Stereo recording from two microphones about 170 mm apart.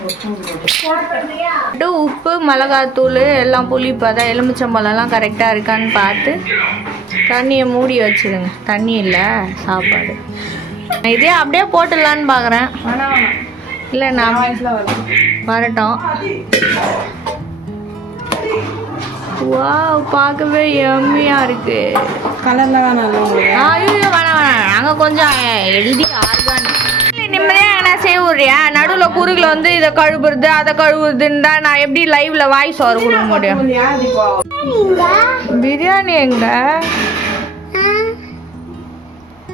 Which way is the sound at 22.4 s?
45° right (ahead or behind).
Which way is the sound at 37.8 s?
50° left (ahead or behind).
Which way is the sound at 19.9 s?
10° right (ahead or behind).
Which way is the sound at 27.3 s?
5° left (ahead or behind).